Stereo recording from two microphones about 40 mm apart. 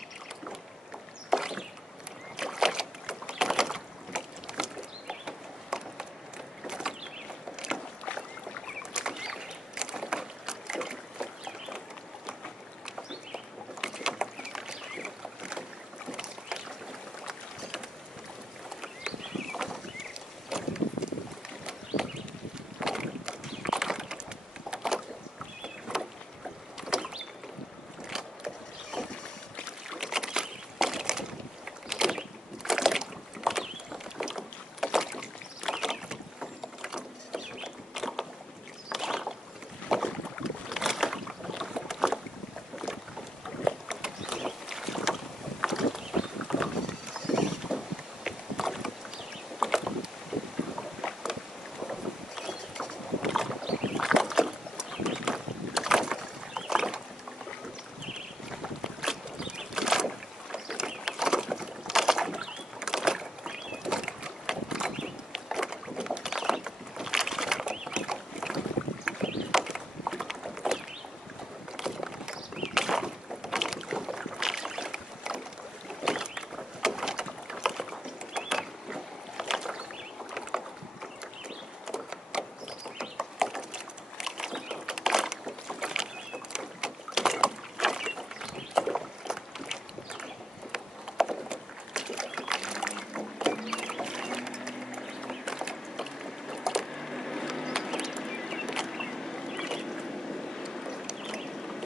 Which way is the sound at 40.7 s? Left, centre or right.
Centre.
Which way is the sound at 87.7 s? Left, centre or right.
Centre.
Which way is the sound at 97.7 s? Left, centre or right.
Centre.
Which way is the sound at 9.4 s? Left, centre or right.
Centre.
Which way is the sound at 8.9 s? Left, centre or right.
Centre.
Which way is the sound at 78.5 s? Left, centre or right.
Centre.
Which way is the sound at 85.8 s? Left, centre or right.
Centre.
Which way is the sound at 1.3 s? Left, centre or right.
Centre.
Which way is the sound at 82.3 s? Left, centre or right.
Right.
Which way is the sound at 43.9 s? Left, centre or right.
Centre.